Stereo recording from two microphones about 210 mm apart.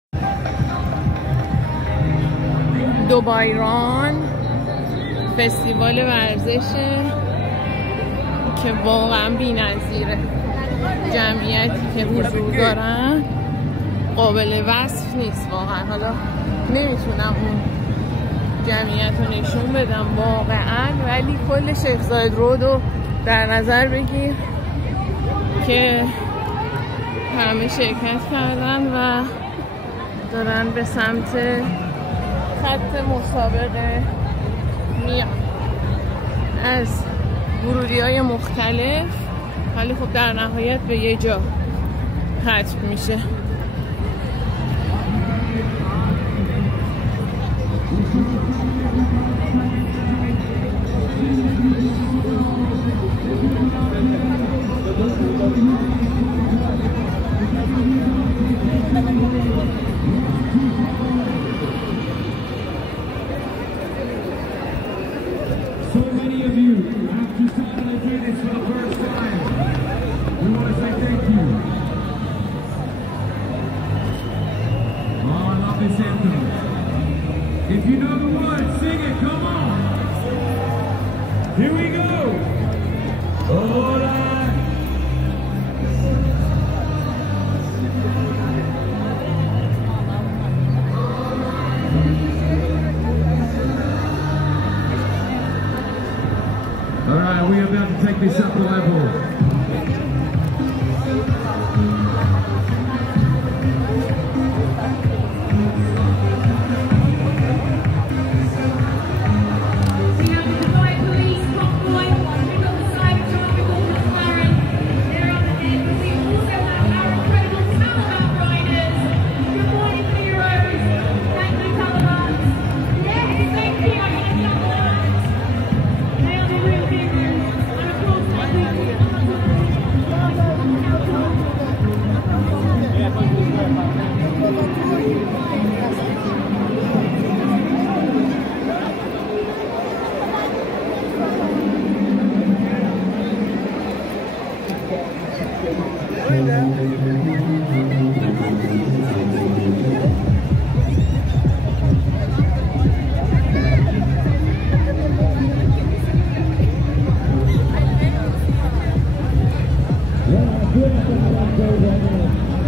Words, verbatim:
دوبای ران فستیوال ورزشه که واقعا بی‌نظیره. جمعیتی که حضور دارن قابل وصف نیست واقعا. حالا نمیتونم اون جمعیت رو نشون بدم واقعا، ولی کل شیخ زاید رود رو در نظر بگیر که همه شرکت کردن و دارن به سمت خط مسابقه میان از ورودی های مختلف، ولی خب در نهایت به یه جا ختم میشه. If you know the words, sing it, come on. Here we go. Hola. All right, we are about to take this up a level.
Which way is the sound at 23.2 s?
10° left (ahead or behind).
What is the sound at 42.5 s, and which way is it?
Speech, 30° left (ahead or behind).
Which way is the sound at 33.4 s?
10° right (ahead or behind).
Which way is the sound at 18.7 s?
15° left (ahead or behind).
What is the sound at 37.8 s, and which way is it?
Speech, 15° left (ahead or behind).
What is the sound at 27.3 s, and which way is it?
A woman's voice, 40° left (ahead or behind).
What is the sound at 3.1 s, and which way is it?
A woman's voice, 25° left (ahead or behind).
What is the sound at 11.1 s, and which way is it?
A woman's voice, 20° left (ahead or behind).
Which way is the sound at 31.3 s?
15° right (ahead or behind).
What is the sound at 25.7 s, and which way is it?
A woman's voice, 35° left (ahead or behind).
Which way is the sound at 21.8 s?
15° left (ahead or behind).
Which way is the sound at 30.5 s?
5° left (ahead or behind).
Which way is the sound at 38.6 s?
30° left (ahead or behind).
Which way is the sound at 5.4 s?
35° left (ahead or behind).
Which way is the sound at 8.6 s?
35° left (ahead or behind).